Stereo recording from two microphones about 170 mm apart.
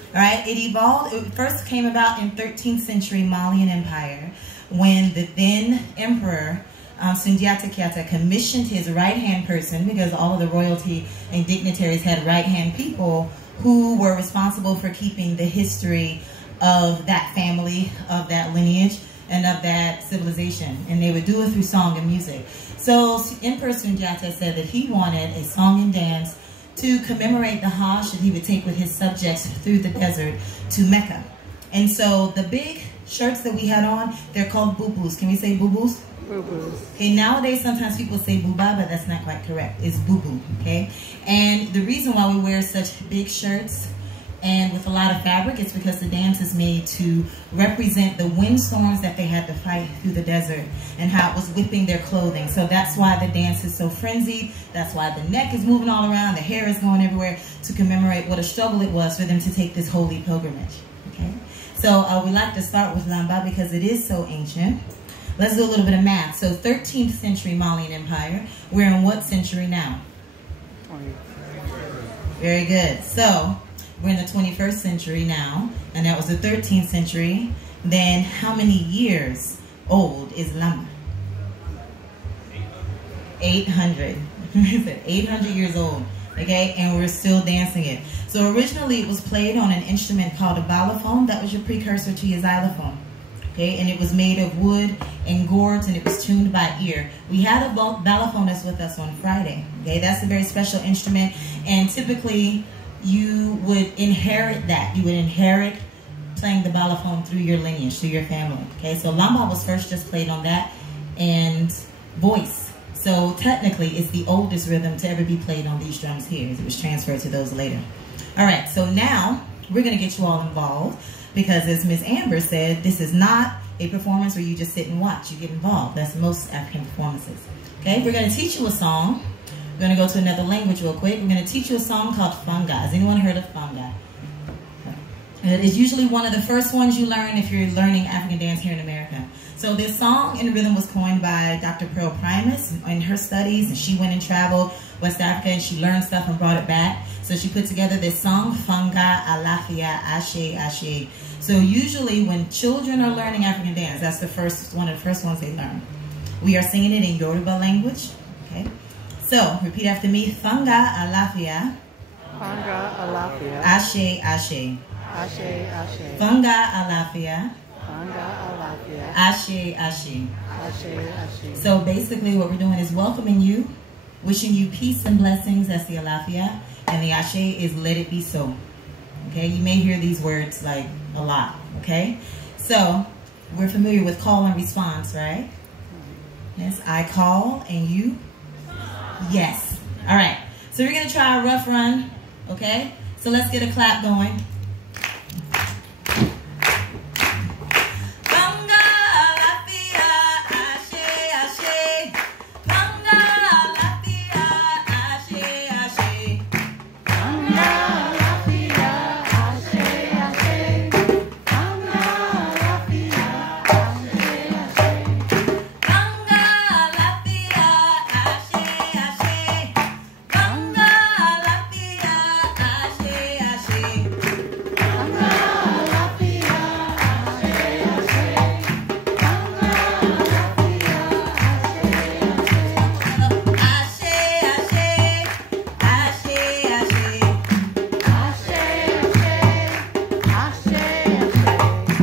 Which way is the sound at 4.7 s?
55° left (ahead or behind).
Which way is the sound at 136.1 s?
55° left (ahead or behind).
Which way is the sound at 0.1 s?
55° left (ahead or behind).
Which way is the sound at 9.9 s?
55° left (ahead or behind).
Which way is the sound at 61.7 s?
55° left (ahead or behind).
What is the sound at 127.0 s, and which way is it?
Speech, 55° left (ahead or behind).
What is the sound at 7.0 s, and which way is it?
A woman's voice, 55° left (ahead or behind).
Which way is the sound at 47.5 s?
55° left (ahead or behind).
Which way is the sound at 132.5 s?
55° left (ahead or behind).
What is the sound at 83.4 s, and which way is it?
Speech, 55° left (ahead or behind).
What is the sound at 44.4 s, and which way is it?
A woman's voice, 60° left (ahead or behind).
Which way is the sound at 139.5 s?
50° left (ahead or behind).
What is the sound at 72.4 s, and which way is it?
Speech, 55° left (ahead or behind).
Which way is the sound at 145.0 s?
55° left (ahead or behind).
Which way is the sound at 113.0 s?
55° left (ahead or behind).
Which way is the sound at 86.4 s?
55° left (ahead or behind).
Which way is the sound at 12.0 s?
60° left (ahead or behind).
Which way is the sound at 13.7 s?
55° left (ahead or behind).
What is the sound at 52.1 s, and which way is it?
A woman's voice, 60° left (ahead or behind).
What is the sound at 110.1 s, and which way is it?
Speech, 55° left (ahead or behind).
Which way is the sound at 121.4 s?
55° left (ahead or behind).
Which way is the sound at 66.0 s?
55° left (ahead or behind).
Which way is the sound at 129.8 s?
55° left (ahead or behind).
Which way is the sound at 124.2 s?
55° left (ahead or behind).